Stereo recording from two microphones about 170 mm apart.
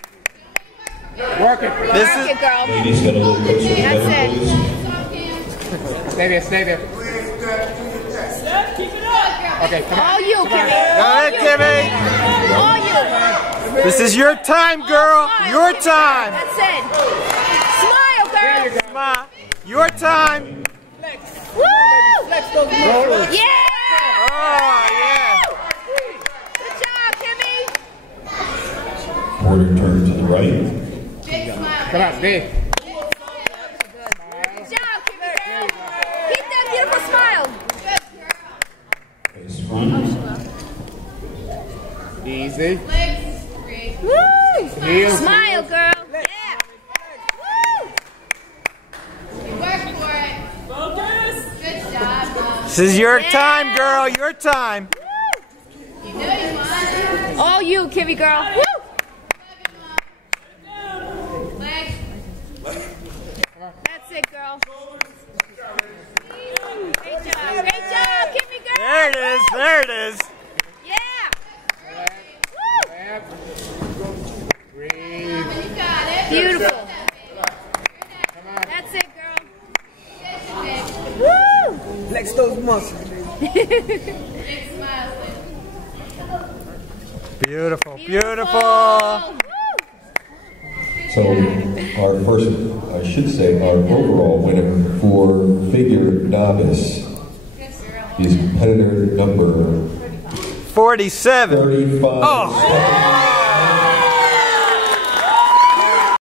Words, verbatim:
Work it. This Work is, it, girl. That's it. Stay there, stay there. Steph, keep it up. Okay, come on. All you, Kimmy. Go ahead, Kimmy. All you. This is your time, girl. Oh, your time. That's it. Smile, girl. You Smile. Your time. Flex. Woo! Flex those muscles. Yeah. Oh, yeah. Good job, Kimmy. Porter turn to the right. Come on, Dave. Good job, Kimmy girl. Keep that beautiful smile. Face front. Easy. Woo! Heel. Smile, girl. Yeah. Woo! You work for it. Focus. Good job, Mom. This is your yeah. time, girl. Your time. Woo! You know you want it. All you, Kimmy girl. Woo! That's it, girl. Great job. Great job, Kimmy girl. There it is. There it is. Yeah. Woo. Breathe. Beautiful. That's it, girl. Woo. Flex those muscles. Beautiful. Beautiful. So our first, I should say, our overall winner for figure novice is competitor number forty-seven. thirty-five. Oh.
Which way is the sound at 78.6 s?
50° left (ahead or behind).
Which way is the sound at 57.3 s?
45° left (ahead or behind).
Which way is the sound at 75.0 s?
60° right (ahead or behind).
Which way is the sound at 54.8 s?
50° left (ahead or behind).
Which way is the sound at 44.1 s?
55° left (ahead or behind).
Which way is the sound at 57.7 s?
45° left (ahead or behind).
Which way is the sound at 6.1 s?
60° right (ahead or behind).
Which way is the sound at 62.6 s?
35° right (ahead or behind).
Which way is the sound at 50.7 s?
30° right (ahead or behind).